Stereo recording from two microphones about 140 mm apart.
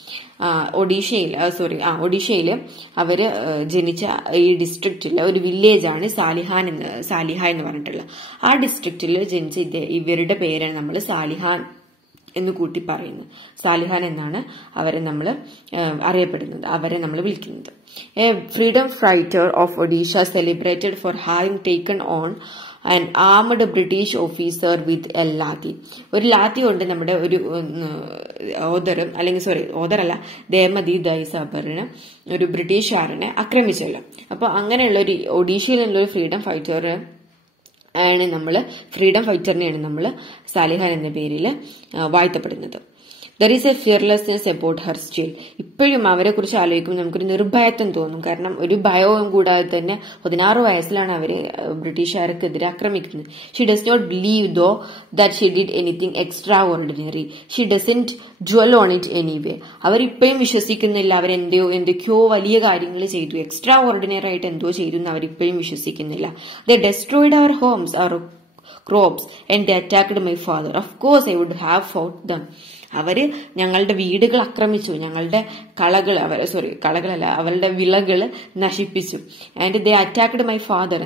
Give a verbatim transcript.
ഒഡീഷയിൽ സോറി ആ ഒഡീഷയില് അവര് ജനിച്ച ഈ ഡിസ്ട്രിക്റ്റിലെ ഒരു വില്ലേജാണ് സാലിഹാൻ എന്ന് സാലിഹ എന്ന് പറഞ്ഞിട്ടുള്ള ആ ഡിസ്ട്രിക്റ്റിൽ ജനിച്ച ഇവരുടെ പേരാണ് നമ്മൾ സാലിഹാൻ എന്ന് കൂട്ടി പറയുന്നത്. സാലിഹാൻ എന്നാണ് അവരെ നമ്മൾ അറിയപ്പെടുന്നത്, അവരെ നമ്മൾ വിളിക്കുന്നത്. A freedom fighter of Odisha celebrated for having taken on an armed British officer with a lathi. ഒരു ലാത്തി കൊണ്ട് നമ്മുടെ ഒരു ഓദർ അല്ലെങ്കിൽ സോറി ഓദറല്ല ദേമതി ദൈസബറിന് ഒരു ബ്രിട്ടീഷുകാരനെ ആക്രമിച്ചല്ലോ. അപ്പൊ അങ്ങനെയുള്ള ഒരു ഒഡീഷയിലുള്ള ഒരു ഫ്രീഡം ഫൈറ്റർ ആണ് നമ്മൾ ഫ്രീഡം ഫൈറ്ററിനെയാണ് നമ്മൾ സാലിഹാൻ എന്ന പേരിൽ വാഴ്ത്തപ്പെടുന്നത്. There is A fearlessness about Har still. ഇപ്പോഴും അവരെ കുറിച്ച് ആലോചിക്കുമ്പോൾ നമുക്കൊരു നിർഭയത്വം തോന്നും. കാരണം ഒരു ഭയവും കൂടാതെ തന്നെ പതിനാറ് വയസ്സിലാണ് അവര് ബ്രിട്ടീഷുകാർക്കെതിരെ ആക്രമിക്കുന്നത്. Xi does not believe though that she did anything extra ordinary. Xi doesn't dwell on it anyway. അവരിപ്പോഴും വിശ്വസിക്കുന്നില്ല അവരെന്തോ എന്തൊക്കെയോ വലിയ കാര്യങ്ങൾ ചെയ്തു, എക്സ്ട്രാ ഓർഡിനറി ആയിട്ട് എന്തോ ചെയ്തു എന്ന് അവരിപ്പോഴും വിശ്വസിക്കുന്നില്ല. ദേ destroyed our Holmes, our crops and they attacked my father. Of course I would have fought them. അവര് ഞങ്ങളുടെ വീടുകൾ ആക്രമിച്ചു, ഞങ്ങളുടെ കളകൾ അവർ സോറി കളകളല്ല അവരുടെ വിളകൾ നശിപ്പിച്ചു. And they attacked my father.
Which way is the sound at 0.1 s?
45° right (ahead or behind).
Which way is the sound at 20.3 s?
35° right (ahead or behind).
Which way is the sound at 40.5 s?
45° right (ahead or behind).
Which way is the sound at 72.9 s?
55° right (ahead or behind).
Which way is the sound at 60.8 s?
40° right (ahead or behind).